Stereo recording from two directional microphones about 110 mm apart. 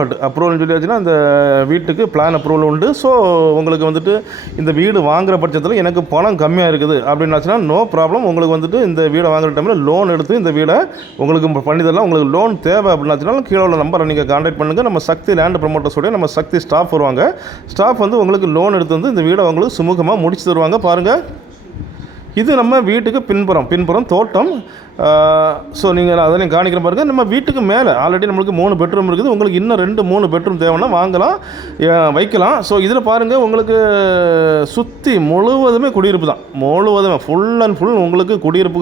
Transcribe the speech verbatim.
But அப்ரூவல்னு சொல்லியாச்சுன்னா அந்த வீட்டுக்கு plan approval உண்டு. ஸோ உங்களுக்கு வந்துட்டு இந்த வீடு வாங்குகிற பட்சத்தில் எனக்கு பணம் கம்மியாக இருக்குது அப்படின்னாச்சுன்னா நோ ப்ராப்ளம். உங்களுக்கு வந்துட்டு இந்த வீடை வாங்குகிற டைமில் லோன் எடுத்து இந்த வீடை உங்களுக்கு பண்ணி தரலாம். உங்களுக்கு லோன் தேவை அப்படின்னாச்சுனாலும் கீழே உள்ள நம்பரை நீங்கள் கான்டாக்ட் பண்ணுங்கள். நம்ம சக்தி லேண்ட் ப்ரமோட்டர்ஸோடைய நம்ம சக்தி ஸ்டாஃப் வருவாங்க. ஸ்டாஃப் வந்து உங்களுக்கு லோன் எடுத்து வந்து இந்த வீடை உங்களுக்கு சுமூகமாக முடிச்சு தருவாங்க. பாருங்கள், இது நம்ம வீட்டுக்கு பின்புறம் பின்புறம் தோட்டம். ஸோ நீங்கள் அதெல்லாம் காணிக்கிற பாருங்கள். நம்ம வீட்டுக்கு மேலே ஆல்ரெடி நம்மளுக்கு மூணு பெட்ரூம் இருக்குது. உங்களுக்கு இன்னும் ரெண்டு மூணு பெட்ரூம் தேவைன்னா வாங்கலாம், வைக்கலாம். ஸோ இதில் பாருங்கள், உங்களுக்கு சுற்றி முழுவதுமே குடியிருப்பு தான். முழுவதுமே ஃபுல் அண்ட் ஃபுல் உங்களுக்கு குடியிருப்பு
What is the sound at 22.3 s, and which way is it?
Speech, 30° right (ahead or behind).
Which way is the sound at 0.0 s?
30° right (ahead or behind).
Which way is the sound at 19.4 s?
30° right (ahead or behind).